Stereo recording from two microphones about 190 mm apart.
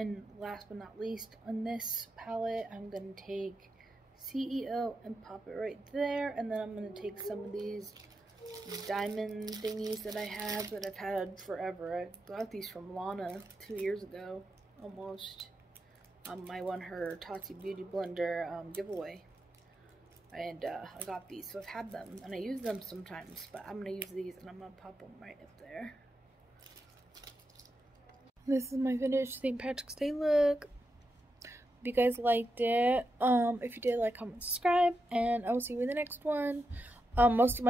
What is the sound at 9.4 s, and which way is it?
Speech, 20° right (ahead or behind).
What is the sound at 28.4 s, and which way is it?
Speech, 15° right (ahead or behind).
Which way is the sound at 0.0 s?
Centre (ahead or behind).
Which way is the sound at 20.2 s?
Centre (ahead or behind).